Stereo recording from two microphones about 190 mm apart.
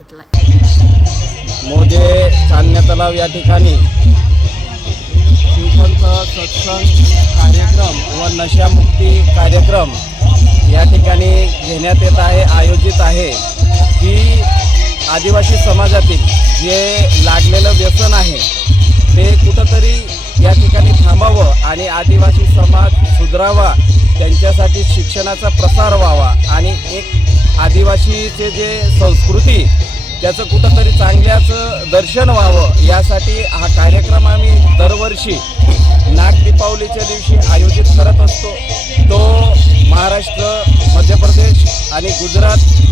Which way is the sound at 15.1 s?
30° right (ahead or behind).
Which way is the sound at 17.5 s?
30° right (ahead or behind).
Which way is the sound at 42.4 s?
25° right (ahead or behind).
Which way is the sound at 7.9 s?
30° right (ahead or behind).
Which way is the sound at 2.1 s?
20° right (ahead or behind).